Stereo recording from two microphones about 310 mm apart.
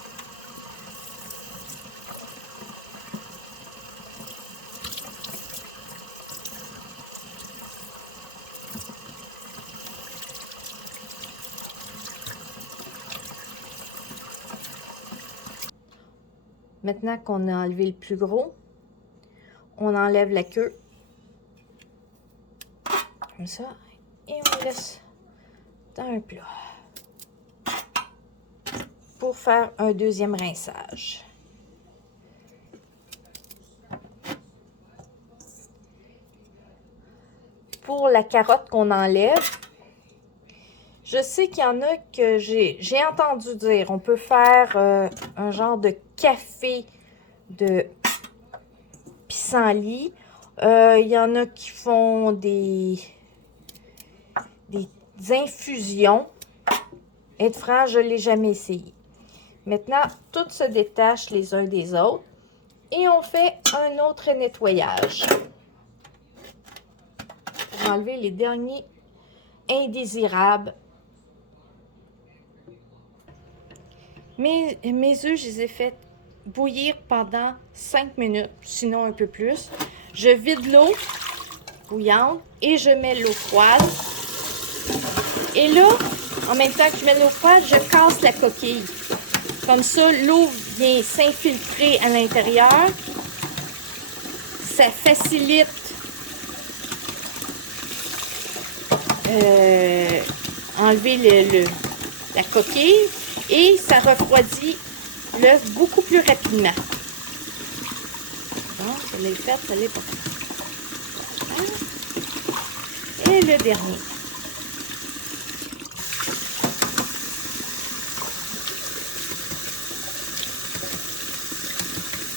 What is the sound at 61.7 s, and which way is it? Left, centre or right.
A woman's voice, centre.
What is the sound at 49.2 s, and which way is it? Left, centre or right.
A woman's voice, centre.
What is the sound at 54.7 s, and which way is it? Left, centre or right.
A woman's voice, centre.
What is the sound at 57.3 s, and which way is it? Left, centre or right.
A woman's voice, centre.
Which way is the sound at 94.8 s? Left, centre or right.
Right.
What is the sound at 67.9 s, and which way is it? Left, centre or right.
A woman's voice, centre.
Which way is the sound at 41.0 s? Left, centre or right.
Centre.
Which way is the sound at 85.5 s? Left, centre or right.
Centre.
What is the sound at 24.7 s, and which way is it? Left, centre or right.
Speech, centre.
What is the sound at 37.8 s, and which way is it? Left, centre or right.
Speech, centre.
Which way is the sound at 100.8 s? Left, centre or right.
Right.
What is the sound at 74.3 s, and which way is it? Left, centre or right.
A woman's voice, right.